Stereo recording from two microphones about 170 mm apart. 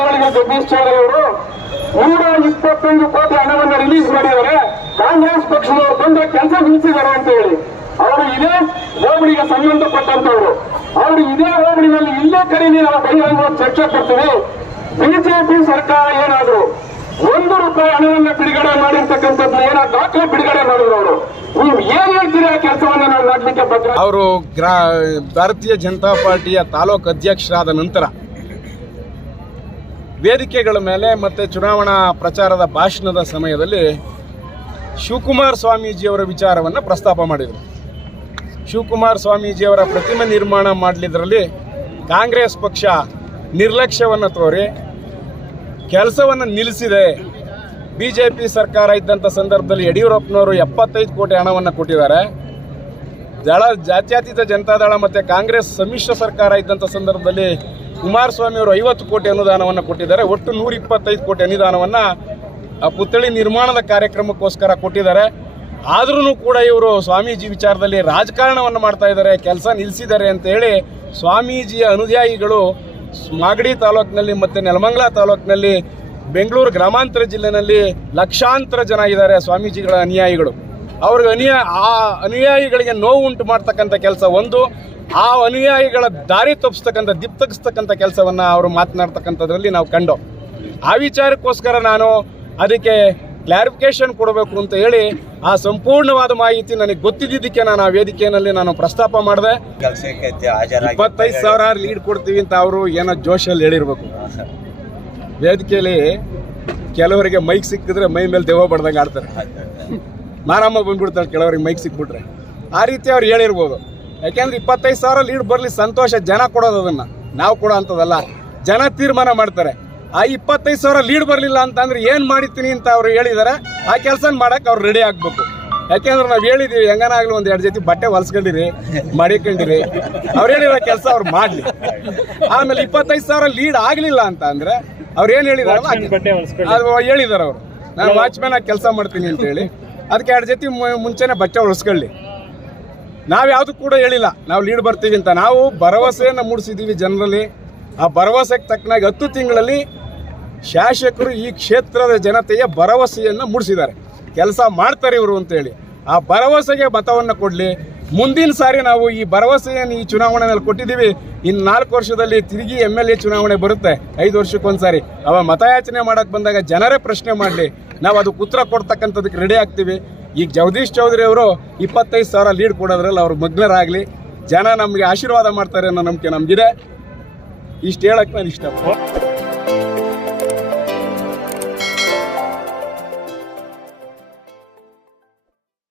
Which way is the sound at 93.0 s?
Centre (ahead or behind).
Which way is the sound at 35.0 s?
Centre (ahead or behind).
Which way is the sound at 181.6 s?
Centre (ahead or behind).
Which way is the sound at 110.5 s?
Centre (ahead or behind).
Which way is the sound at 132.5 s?
Centre (ahead or behind).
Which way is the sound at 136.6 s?
Centre (ahead or behind).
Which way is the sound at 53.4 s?
5° left (ahead or behind).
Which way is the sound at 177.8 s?
Centre (ahead or behind).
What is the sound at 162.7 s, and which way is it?
A man's voice, centre (ahead or behind).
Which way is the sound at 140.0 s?
Centre (ahead or behind).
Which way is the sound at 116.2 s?
5° left (ahead or behind).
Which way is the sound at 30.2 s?
5° left (ahead or behind).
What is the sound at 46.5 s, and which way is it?
Speech, 5° left (ahead or behind).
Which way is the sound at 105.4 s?
5° left (ahead or behind).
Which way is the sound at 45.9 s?
5° left (ahead or behind).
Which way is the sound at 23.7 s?
10° left (ahead or behind).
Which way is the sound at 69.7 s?
5° left (ahead or behind).